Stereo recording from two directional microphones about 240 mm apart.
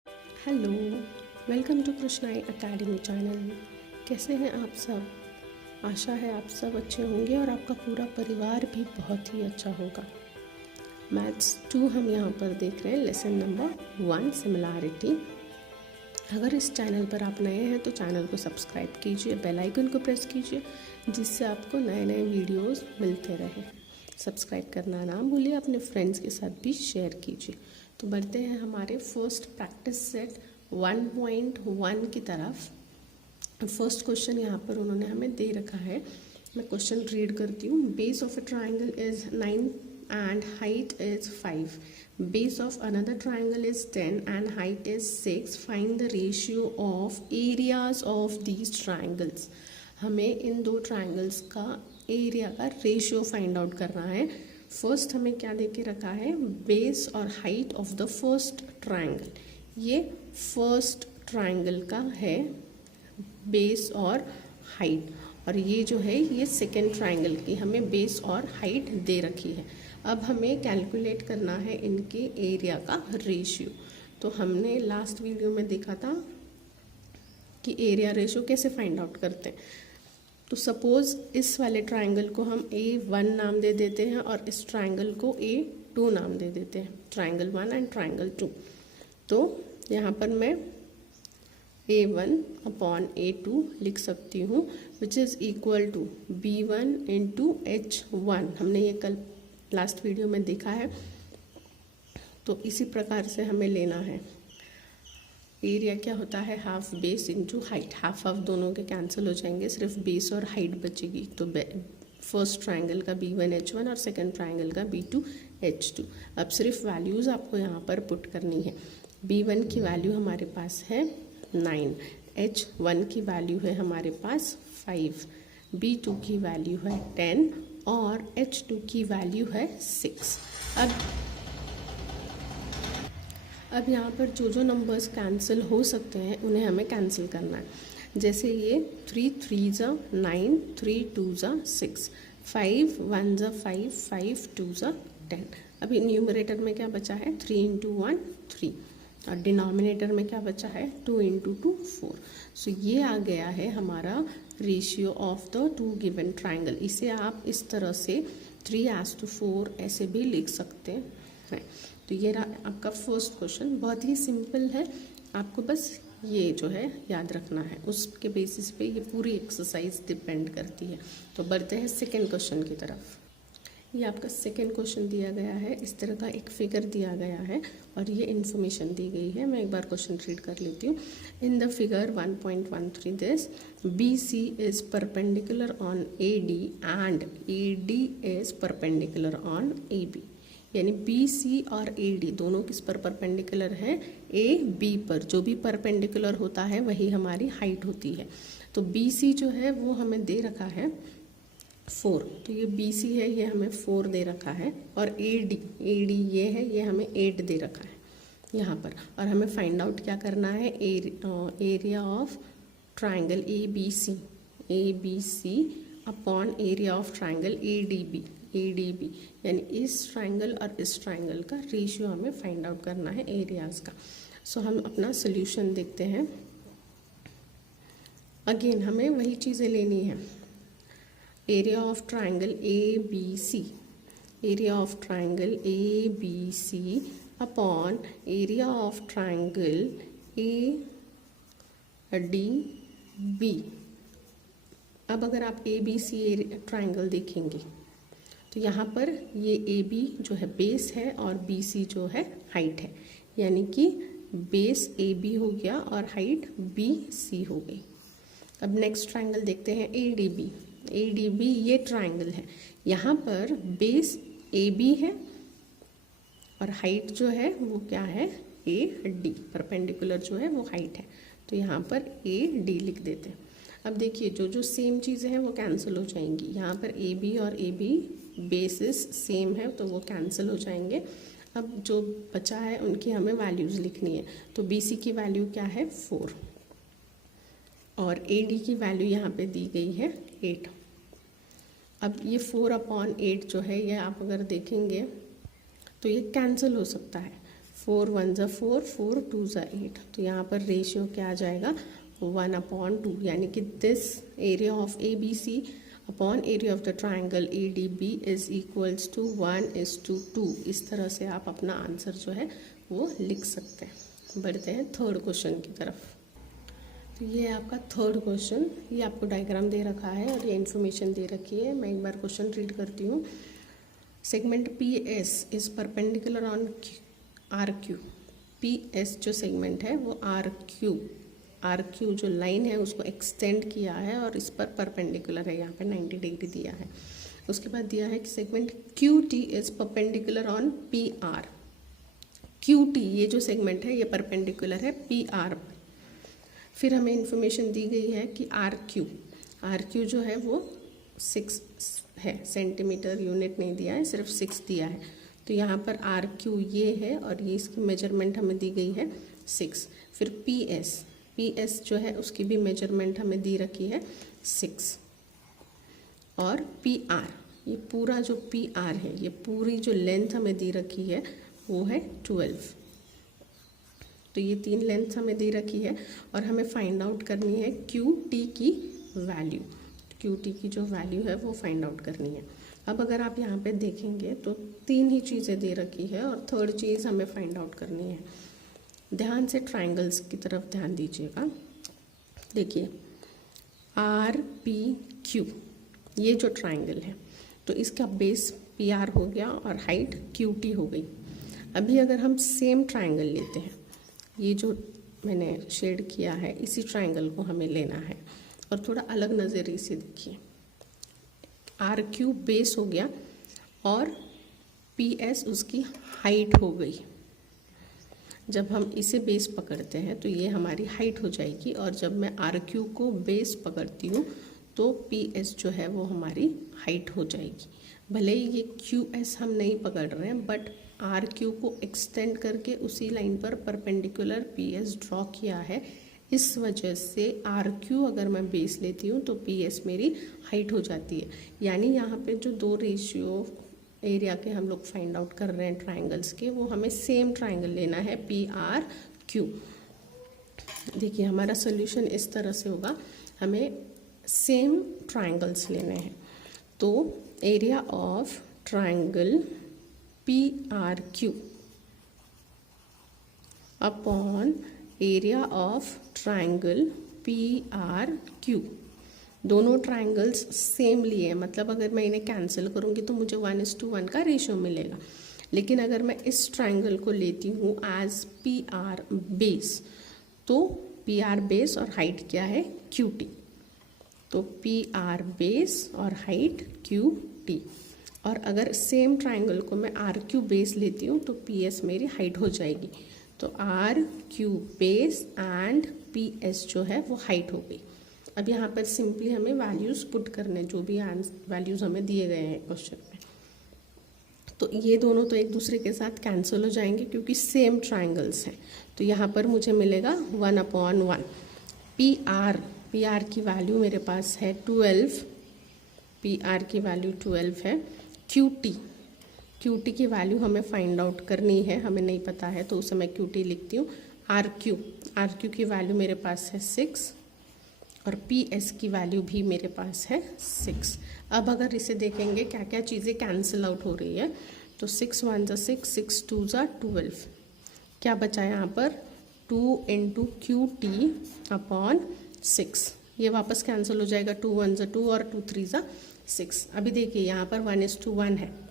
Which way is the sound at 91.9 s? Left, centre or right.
Right.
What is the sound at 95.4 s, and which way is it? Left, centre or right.
A woman's voice, right.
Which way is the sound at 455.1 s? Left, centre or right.
Right.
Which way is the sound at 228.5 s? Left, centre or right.
Right.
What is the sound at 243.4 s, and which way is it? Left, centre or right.
Speech, right.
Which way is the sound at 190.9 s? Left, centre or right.
Right.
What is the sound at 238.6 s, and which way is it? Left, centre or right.
Speech, right.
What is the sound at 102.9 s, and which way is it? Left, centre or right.
A woman's voice, right.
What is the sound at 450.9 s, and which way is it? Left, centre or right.
A woman's voice, right.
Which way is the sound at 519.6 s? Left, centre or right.
Right.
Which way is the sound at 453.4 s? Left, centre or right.
Right.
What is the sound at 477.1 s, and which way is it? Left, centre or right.
A woman's voice, right.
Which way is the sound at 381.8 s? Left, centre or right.
Right.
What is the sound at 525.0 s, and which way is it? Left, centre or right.
A woman's voice, right.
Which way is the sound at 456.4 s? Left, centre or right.
Right.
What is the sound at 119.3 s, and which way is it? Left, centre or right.
A woman's voice, right.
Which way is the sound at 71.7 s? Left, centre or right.
Right.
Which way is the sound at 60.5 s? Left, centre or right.
Right.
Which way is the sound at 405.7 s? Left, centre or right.
Right.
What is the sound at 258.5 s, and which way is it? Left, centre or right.
Speech, right.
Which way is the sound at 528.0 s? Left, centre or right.
Right.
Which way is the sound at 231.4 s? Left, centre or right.
Right.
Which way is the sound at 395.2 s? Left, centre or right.
Right.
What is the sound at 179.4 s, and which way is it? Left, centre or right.
A woman's voice, right.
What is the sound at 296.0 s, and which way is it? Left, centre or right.
Speech, right.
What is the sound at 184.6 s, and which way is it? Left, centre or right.
A woman's voice, right.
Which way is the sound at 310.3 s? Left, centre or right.
Right.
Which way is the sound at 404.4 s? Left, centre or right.
Right.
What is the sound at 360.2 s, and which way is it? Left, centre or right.
A woman's voice, right.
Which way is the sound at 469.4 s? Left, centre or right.
Right.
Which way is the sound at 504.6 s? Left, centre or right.
Right.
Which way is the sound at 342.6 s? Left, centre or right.
Right.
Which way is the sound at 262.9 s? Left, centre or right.
Right.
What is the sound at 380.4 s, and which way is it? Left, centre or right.
A woman's voice, right.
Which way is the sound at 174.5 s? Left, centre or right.
Right.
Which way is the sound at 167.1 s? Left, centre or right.
Right.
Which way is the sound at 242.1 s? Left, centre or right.
Right.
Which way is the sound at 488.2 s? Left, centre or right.
Right.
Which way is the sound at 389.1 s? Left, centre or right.
Right.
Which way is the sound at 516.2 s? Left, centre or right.
Right.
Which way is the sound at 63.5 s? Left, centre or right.
Right.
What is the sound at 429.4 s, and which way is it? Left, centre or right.
A woman's voice, right.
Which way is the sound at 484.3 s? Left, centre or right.
Right.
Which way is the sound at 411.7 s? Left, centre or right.
Right.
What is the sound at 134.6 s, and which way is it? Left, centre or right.
A woman's voice, right.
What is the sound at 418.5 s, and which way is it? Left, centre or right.
A woman's voice, right.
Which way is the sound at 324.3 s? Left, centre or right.
Right.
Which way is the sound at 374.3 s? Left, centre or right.
Right.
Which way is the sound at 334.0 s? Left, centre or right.
Right.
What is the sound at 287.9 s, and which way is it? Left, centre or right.
Speech, right.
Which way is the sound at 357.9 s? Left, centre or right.
Right.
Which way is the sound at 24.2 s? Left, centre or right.
Right.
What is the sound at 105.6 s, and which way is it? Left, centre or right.
A woman's voice, right.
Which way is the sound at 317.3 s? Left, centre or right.
Right.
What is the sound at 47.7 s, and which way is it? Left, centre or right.
A woman's voice, right.